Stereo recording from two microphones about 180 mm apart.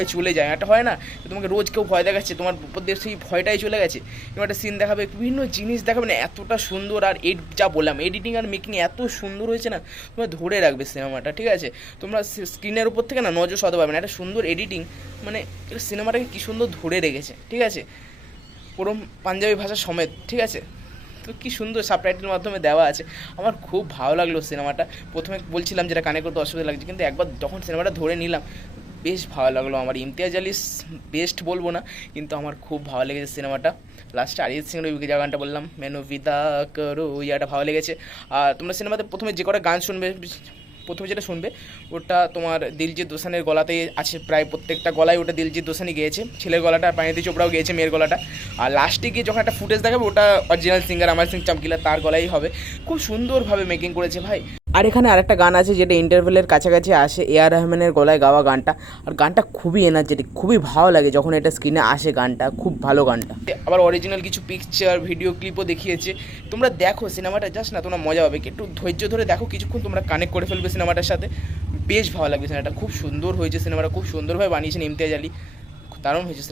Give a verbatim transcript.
চলে যায়। একটা হয় না তোমাকে রোজ কেউ ভয় দেখাচ্ছে, তোমার উপর দিয়ে সেই ভয়টাই চলে গেছে। এবং একটা সিন দেখাবে, বিভিন্ন জিনিস দেখাবে না, এতটা সুন্দর। আর এড যা বললাম, এডিটিং আর মেকিং এত সুন্দর হয়েছে না, তোমরা ধরে রাখবে সিনেমাটা, ঠিক আছে? তোমরা স্ক্রিনের উপর থেকে না নজর সরাতে পারবে না। একটা সুন্দর এডিটিং, মানে এটা সিনেমাটাকে কী সুন্দর ধরে রেখেছে, ঠিক আছে? পুরো পাঞ্জাবি ভাষা সমেত, ঠিক আছে? তো কী সুন্দর সাবটাইটেলের মাধ্যমে দেওয়া আছে। আমার খুব ভালো লাগলো সিনেমাটা। প্রথমে বলছিলাম যেটা কানে করতে অসুবিধা লাগছে, কিন্তু একবার যখন সিনেমাটা ধরে নিলাম বেশ ভালো লাগলো আমার। ইমতিয়াজ আলী বেস্ট বলবো না, কিন্তু আমার খুব ভালো লেগেছে সিনেমাটা। লাস্টে অরিজিৎ সিংয়ের ওই যে গানটা বললাম, মেনু বিদা করো, ওই জায়গাটা ভালো লেগেছে। আর তোমরা সিনেমাতে প্রথমে যে কটা গান শুনবে, প্রথমে যেটা শুনবে ওটা তোমার দিলজিৎ দোসানের গলাতে আছে, প্রায় প্রত্যেকটা গলায় ওটা দিলজিৎ দোসানই গেয়েছে। ছেলের গলাটা পানিতি চোপড়াও গেয়েছে, মেয়ের গলাটা। আর লাস্টে গিয়ে যখন একটা ফুটেজ দেখাবে ওটা অরিজিনাল সিঙ্গার আমার সিং চমকিলা তার গলাই হবে। খুব সুন্দরভাবে মেকিং করেছে ভাই। আর এখানে আরেকটা গান আছে যেটা ইন্টারভেলের কাছাকাছি আসে, এ আর রহমানের গলায় গাওয়া গানটা। আর গানটা খুবই এনার্জেটিক, খুবই ভালো লাগে যখন এটা স্ক্রিনে আসে গানটা, খুব ভালো গানটা। আবার অরিজিনাল কিছু পিকচার ভিডিও ক্লিপও দেখিয়েছে। তোমরা দেখো সিনেমাটা, জাস্ট না তোমরা মজা পাবে। একটু ধৈর্য ধরে দেখো, কিছুক্ষণ তোমরা কানেক্ট করে ফেলবে সিনেমাটার সাথে, বেশ ভালো লাগবে সিনেমাটা। খুব সুন্দর হয়েছে সিনেমাটা, খুব সুন্দরভাবে বানিয়েছেন ইমতিয়াজ আলী, দারুণ হয়েছে।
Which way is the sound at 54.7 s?
30° right (ahead or behind).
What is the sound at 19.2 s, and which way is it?
Speech, 5° left (ahead or behind).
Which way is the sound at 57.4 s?
20° right (ahead or behind).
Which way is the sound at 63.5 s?
Centre (ahead or behind).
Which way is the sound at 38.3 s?
5° left (ahead or behind).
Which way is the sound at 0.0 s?
10° left (ahead or behind).